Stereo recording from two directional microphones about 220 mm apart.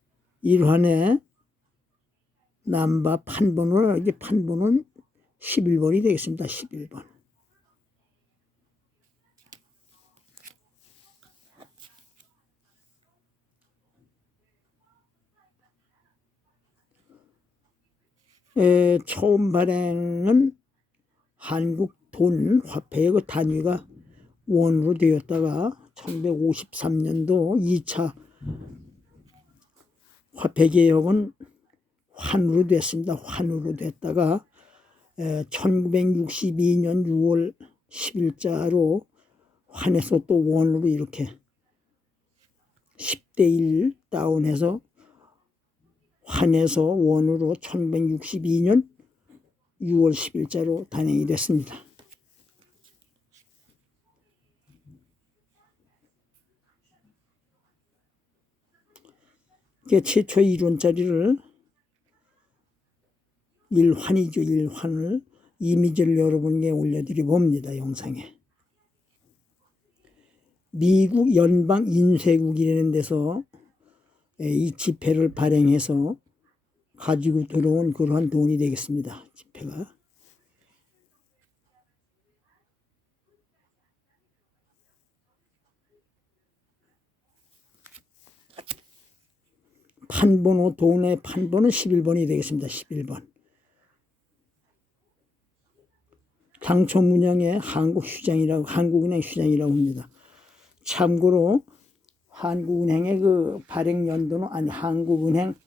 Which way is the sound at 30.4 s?
5° right (ahead or behind).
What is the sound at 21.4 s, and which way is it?
Speech, 5° right (ahead or behind).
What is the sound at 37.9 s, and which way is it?
Speech, 5° right (ahead or behind).